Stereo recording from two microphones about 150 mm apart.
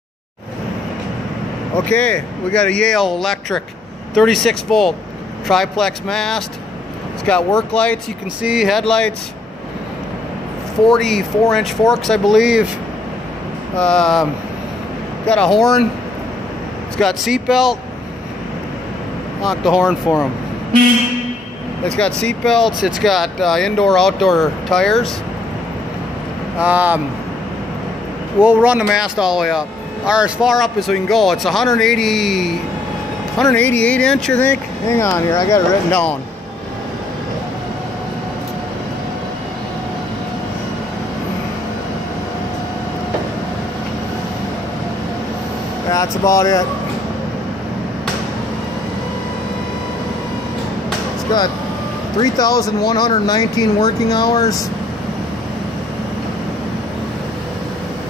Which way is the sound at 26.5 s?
10° right (ahead or behind).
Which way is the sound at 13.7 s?
5° left (ahead or behind).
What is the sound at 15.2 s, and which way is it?
Speech, 5° left (ahead or behind).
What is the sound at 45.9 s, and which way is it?
Speech, 20° left (ahead or behind).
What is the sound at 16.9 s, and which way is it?
Speech, centre (ahead or behind).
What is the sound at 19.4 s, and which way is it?
Speech, centre (ahead or behind).